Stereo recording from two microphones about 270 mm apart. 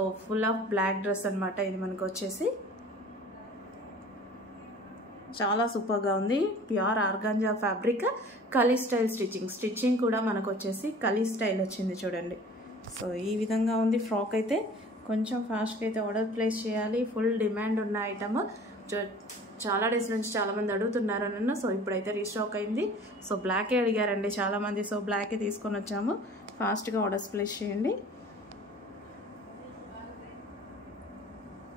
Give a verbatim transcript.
full of black dress అన్నమాట ఇది మనకు వచ్చేసి చాలా సూపర్ గా ఉంది pure organza fabric కలీ style stitching stitching కూడా మనకు వచ్చేసి కలీ స్టైల్ వచ్చింది చూడండి సో ఈ విధంగా ఉంది ఫ్రాక్ అయితే కొంచెం ఫాస్ట్ గా అయితే ఆర్డర్ ప్లేస్ చేయాలి ఫుల్ డిమాండ్ ఉన్న ఐటమ్ చాలా డేస్ నుంచి చాలా మంది అడుగుతున్నారు నన్ను సో ఇప్పుడైతే రీస్టాక్ అయింది సో బ్లాక్ ఏ అడిగారండి చాలా మంది సో బ్లాక్ ఏ తీసుకొని వచ్చాము ఫాస్ట్ గా ఆర్డర్స్ ప్లేస్ చేయండి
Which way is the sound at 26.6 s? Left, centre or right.
Centre.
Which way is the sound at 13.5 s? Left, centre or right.
Centre.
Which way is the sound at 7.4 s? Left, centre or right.
Centre.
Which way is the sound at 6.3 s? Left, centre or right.
Left.